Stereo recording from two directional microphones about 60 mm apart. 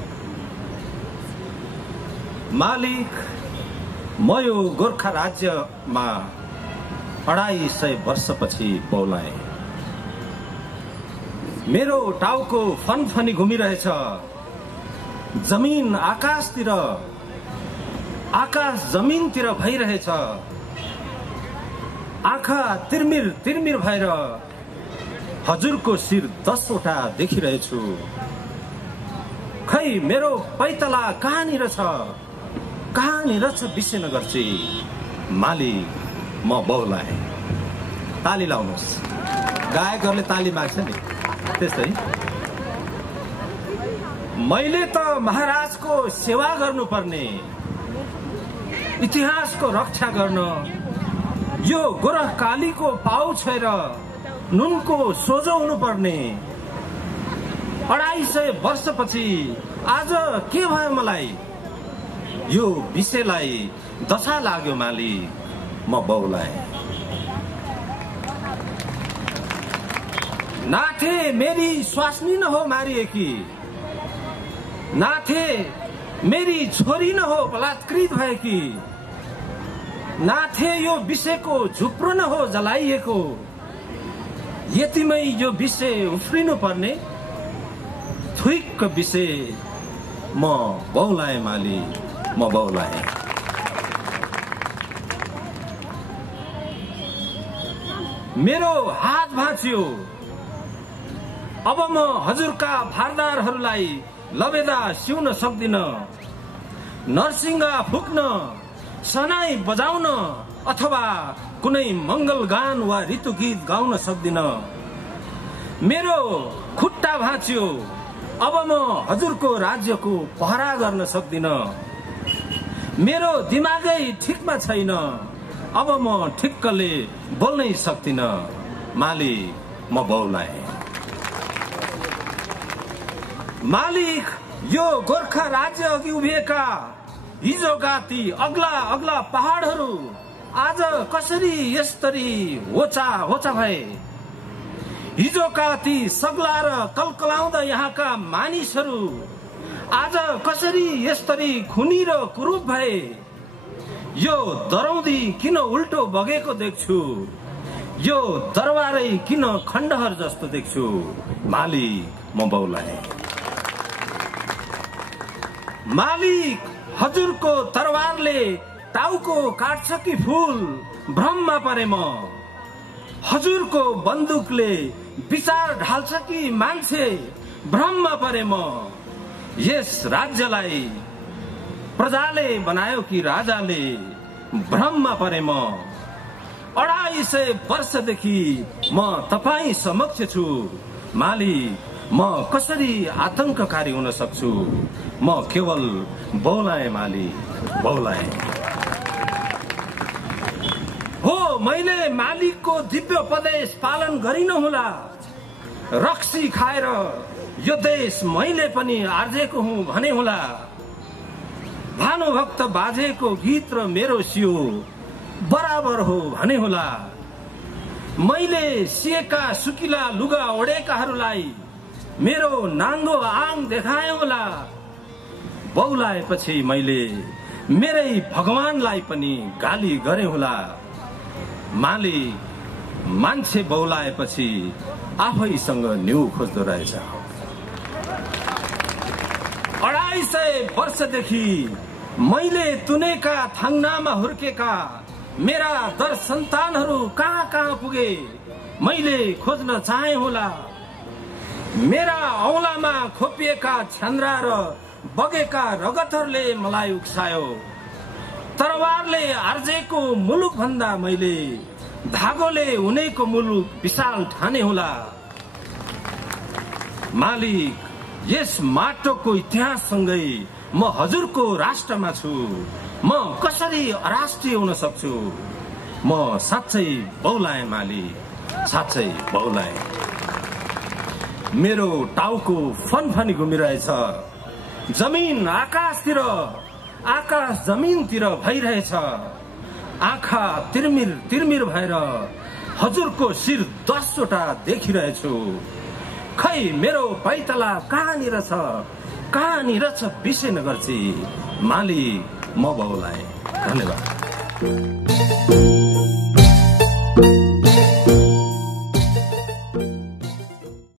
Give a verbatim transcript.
मालिक म यो गोर्खा राज्यमा अढाई सय वर्षपछि पौलाएँ। मेरो टाउको फनफनी घुमिरहेछ। जमिन आकाशतिर, आकाश जमिनतिर भइरहेछ। आँखा तिरमिर तिरमिर भएर हजुरको शिर दसवटा देखिरहेछु। खै मेरो पैतला कहाँनिर छ, कहाँनिर छ विशेनगरजी? मालिक म बौलाएँ। ताली लाउनुहोस्। गायकहरूले ताली माग्छ नि त्यस्तै। मैले त महाराजको सेवा गर्नुपर्ने, इतिहासको रक्षा गर्न यो गोरखकालीको पाउ छोएर नुनको सोझो हुनुपर्ने। अढाई सय वर्षपछि आज के भयो मलाई? यो विषयलाई दशा लाग्यो मालिक म बौलाएँ। नाथे मेरी स्वास्नी न हो मारिएकी, नाथे मेरी छोरी न हो बलात्कृत भएकी, नाथे यो विषयको झुप्रो न हो जलाइएको। यतिमै यो विषय उफ्रिनु पर्ने थुइक विषय म बौलाएँ मालिक म बौलाएँ। मेरो हात भाँचियो। अब म हजुरका भारदारहरूलाई लबेदा सिउन सक्दिन। नरसिंगा फुक्न, सनाई बजाउन अथवा कुनै मंगल गान वा ऋतु गीत गाउन सक्दिन। मेरो खुट्टा भाँचियो। अब म हजुरको राज्यको पहरा गर्न सक्दिन। मेरो दिमागै ठिकमा छैन। अब म ठिक्कले बोल्नै सक्दिन। मालिक म बौलाएँ। मालिक यो गोर्खा राज्य अघि उभिएका हिजोका ती अग्ला अग्ला पहाडहरू आज कसरी यसरी होचा होचा भए? हिजोका ती सग्ला र कलकलाउँदा यहाँका मानिसहरू आज कसरी यसरी खुनी र कुरूप भए? यो दरौदी किन उल्टो बगेको देख्छु? यो दरबारै किन खण्डहर जस्तो देख्छु? मालिक म बौलाएँ। मालिक हजुरको तरवारले टाउको काट्छ कि फूल? भ्रममा परे म। हजुरको बन्दुकले विचार ढाल्छ कि मान्छे भ्रममा परे म यस राज्यलाई प्रजाले बनायो कि राजाले भ्रममा परे म अढाई सय वर्षदेखि म तपाई समक्ष छु मालिक म कसरी आतंककारी हुन सक्छु म केवल बौलाए मालिक बौलाए हो मैले मालिकको दिव्य उपदेश पालन गरिन होला रक्सी खाएर यो देश मैले पनि आर्जेको हुँ भने होला भानुभक्त बाजेको गीत र मेरो सियो बराबर हो भने होला मैले सिएका सुकिला लुगा ओडेकाहरूलाई मेरो नाङ्गो आङ देखाए होला बौलाएपछि मैले मेरै भगवानलाई पनि गाली गरे होला मालिक मान्छे बौलाएपछि आफैसँग न्यू खोज्दो रहेछ अढाई सय वर्षदेखि मैले तुनेका थाङ्नामा हुर्केका मेरा दर सन्तानहरू कहाँ कहाँ पुगे मैले खोज्न चाहे होला मेरा औलामा खोपिएका छन्द्रा र बगेका रगतहरूले मलाई उक्सायो तरवारले आर्जेको मुलुक भन्दा मैले धागोले उनेको मुलुक विशाल ठाने होला मालिक यस माटोको इतिहाससँगै म हजुरको राष्ट्रमा छु म कसरी अराष्ट्रिय हुन सक्छु म साँच्चै बौलाए मालिक साँच्चै बौलाए मेरो टाउको फनफनी घुमिरहेछ जमिन आकाशतिर आकाश जमिनतिर भइरहेछ आँखा तिरमिर तिरमिर भएर हजुरको शिर दसवटा देखिरहेछु खै मेरो पैतला कहाँनिर छ कहाँनिर छ विषयनगर चाहिँ मालिक म बौलाए धन्यवाद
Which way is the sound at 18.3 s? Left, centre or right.
Right.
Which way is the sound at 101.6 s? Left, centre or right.
Right.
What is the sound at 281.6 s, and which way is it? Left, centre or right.
A man's voice, right.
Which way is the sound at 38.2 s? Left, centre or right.
Right.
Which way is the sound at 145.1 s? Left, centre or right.
Right.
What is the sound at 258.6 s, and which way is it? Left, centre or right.
A man's voice, right.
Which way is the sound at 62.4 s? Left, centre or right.
Right.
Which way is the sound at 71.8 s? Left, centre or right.
Right.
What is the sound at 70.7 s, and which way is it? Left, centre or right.
A man's voice, right.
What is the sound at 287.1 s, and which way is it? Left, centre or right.
A man's voice, right.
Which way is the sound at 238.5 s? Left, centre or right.
Right.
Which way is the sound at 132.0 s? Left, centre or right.
Right.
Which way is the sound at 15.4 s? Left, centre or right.
Right.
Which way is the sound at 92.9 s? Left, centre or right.
Left.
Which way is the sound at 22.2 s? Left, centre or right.
Right.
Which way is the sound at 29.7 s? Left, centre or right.
Right.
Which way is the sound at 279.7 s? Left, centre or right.
Left.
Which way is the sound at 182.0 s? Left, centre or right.
Right.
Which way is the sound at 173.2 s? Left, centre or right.
Right.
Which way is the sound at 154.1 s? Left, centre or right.
Right.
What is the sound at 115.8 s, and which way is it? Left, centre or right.
A man's voice, right.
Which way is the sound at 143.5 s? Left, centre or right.
Right.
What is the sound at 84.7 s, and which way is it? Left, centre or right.
A man's voice, right.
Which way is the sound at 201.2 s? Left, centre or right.
Right.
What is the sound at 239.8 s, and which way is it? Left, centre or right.
A man's voice, right.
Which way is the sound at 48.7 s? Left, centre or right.
Right.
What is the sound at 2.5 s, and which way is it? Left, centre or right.
A man's voice, right.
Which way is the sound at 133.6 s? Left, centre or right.
Right.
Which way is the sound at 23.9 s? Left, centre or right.
Right.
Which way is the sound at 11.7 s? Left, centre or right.
Right.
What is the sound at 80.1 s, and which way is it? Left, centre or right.
A man's voice, right.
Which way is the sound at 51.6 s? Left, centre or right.
Right.